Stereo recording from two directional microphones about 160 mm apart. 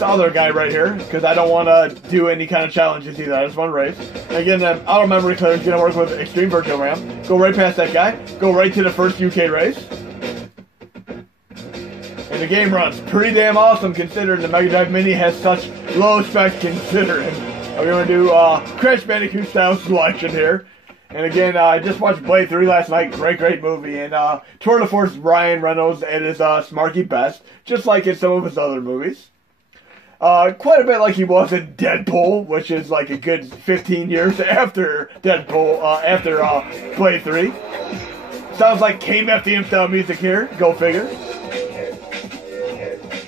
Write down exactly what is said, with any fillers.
the other guy right here, because I don't want to do any kind of challenges either. I just want to race. Again, then auto memory clear is going to work with extreme virtual RAM. Go right past that guy. Go right to the first U K race. And the game runs pretty damn awesome considering the Mega Drive Mini has such low specs considering. We're going to do uh, Crash Bandicoot style selection here. And again, uh, I just watched Blade three last night. Great, great movie. And uh, Tour de Force Ryan Reynolds at his uh, smarky best, just like in some of his other movies. Uh, quite a bit like he was in Deadpool, which is like a good fifteen years after Deadpool, uh, after uh, Blade three. Sounds like K M F D M style music here. Go figure.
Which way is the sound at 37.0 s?
25° right (ahead or behind).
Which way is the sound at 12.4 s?
25° right (ahead or behind).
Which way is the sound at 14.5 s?
25° right (ahead or behind).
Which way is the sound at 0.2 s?
25° right (ahead or behind).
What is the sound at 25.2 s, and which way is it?
Speech, 25° right (ahead or behind).